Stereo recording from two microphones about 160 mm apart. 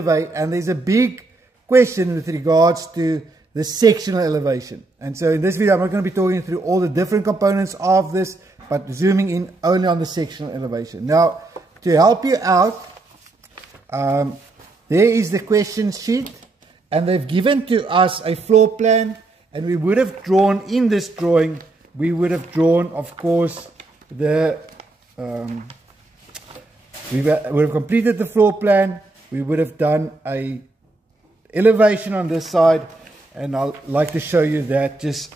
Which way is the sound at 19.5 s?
25° right (ahead or behind).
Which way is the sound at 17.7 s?
35° right (ahead or behind).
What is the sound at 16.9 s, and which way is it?
A man's voice, 35° right (ahead or behind).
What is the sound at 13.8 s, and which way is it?
A man's voice, 15° right (ahead or behind).